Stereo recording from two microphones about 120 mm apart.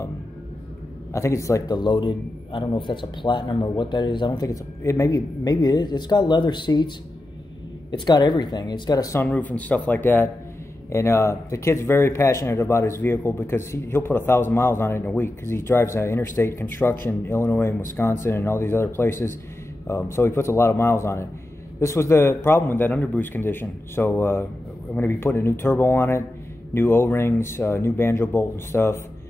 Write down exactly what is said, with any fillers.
Um, I think it's like the loaded, I don't know if that's a platinum or what that is. I don't think it's, a, it maybe, maybe it is. It's got leather seats. It's got everything. It's got a sunroof and stuff like that. And uh, the kid's very passionate about his vehicle because he, he'll put a thousand miles on it in a week because he drives uh, interstate construction, Illinois and Wisconsin and all these other places. Um, so he puts a lot of miles on it. This was the problem with that underboost condition. So uh, I'm going to be putting a new turbo on it, new O-rings, uh, new banjo bolt and stuff.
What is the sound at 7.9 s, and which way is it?
A man's voice, 35° left (ahead or behind).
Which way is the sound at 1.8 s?
40° left (ahead or behind).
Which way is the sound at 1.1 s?
25° left (ahead or behind).